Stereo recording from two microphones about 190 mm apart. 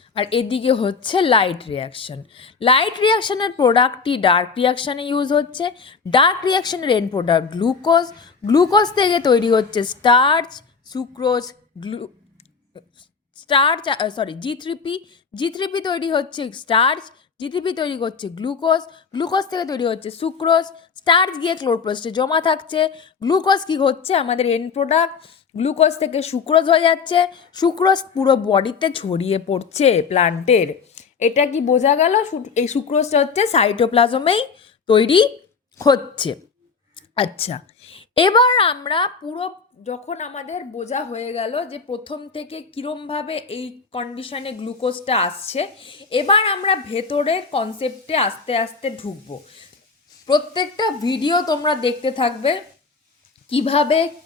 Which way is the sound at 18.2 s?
25° left (ahead or behind).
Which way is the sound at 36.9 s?
30° left (ahead or behind).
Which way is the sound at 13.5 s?
25° left (ahead or behind).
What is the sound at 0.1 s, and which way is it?
A woman's voice, 30° left (ahead or behind).